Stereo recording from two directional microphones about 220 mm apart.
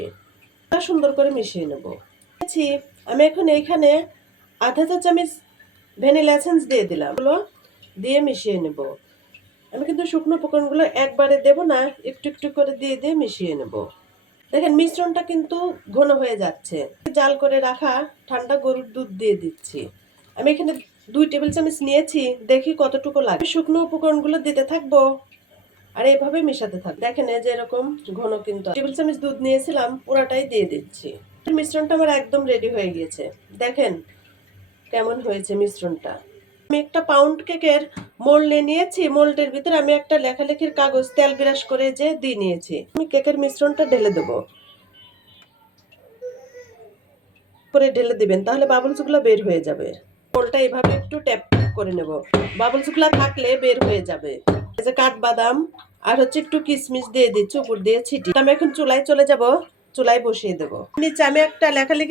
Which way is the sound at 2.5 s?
30° right (ahead or behind).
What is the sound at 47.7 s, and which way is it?
Speech, 25° right (ahead or behind).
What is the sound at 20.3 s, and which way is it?
A woman's voice, 35° right (ahead or behind).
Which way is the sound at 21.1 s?
25° right (ahead or behind).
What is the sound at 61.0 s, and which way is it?
Speech, 5° left (ahead or behind).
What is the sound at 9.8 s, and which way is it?
Speech, 30° right (ahead or behind).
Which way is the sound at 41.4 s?
25° right (ahead or behind).